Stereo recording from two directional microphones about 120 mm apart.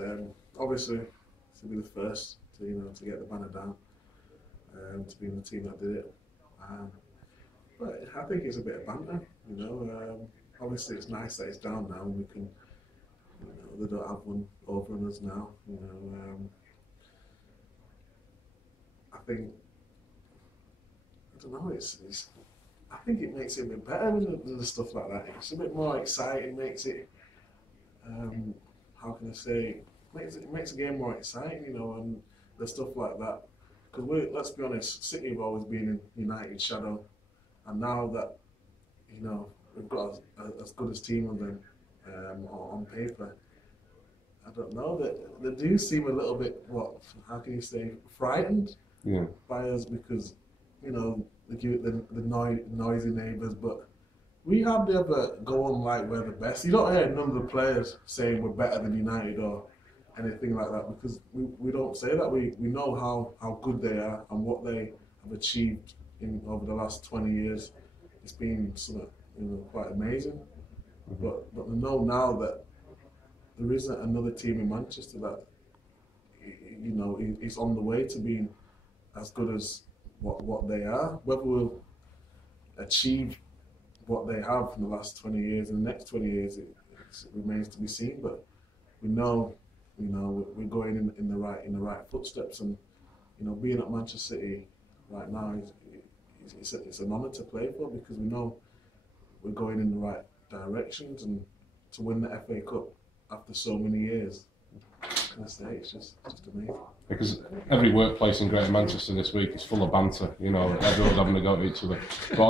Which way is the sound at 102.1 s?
30° left (ahead or behind).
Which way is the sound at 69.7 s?
20° left (ahead or behind).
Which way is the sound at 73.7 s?
35° left (ahead or behind).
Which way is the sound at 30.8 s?
20° left (ahead or behind).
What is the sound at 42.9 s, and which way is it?
Speech, 20° left (ahead or behind).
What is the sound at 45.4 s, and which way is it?
Speech, 30° left (ahead or behind).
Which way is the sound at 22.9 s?
30° left (ahead or behind).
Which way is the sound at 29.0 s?
25° left (ahead or behind).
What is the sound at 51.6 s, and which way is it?
A man's voice, 25° left (ahead or behind).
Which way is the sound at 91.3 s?
20° left (ahead or behind).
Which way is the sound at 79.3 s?
25° left (ahead or behind).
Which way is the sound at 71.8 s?
20° left (ahead or behind).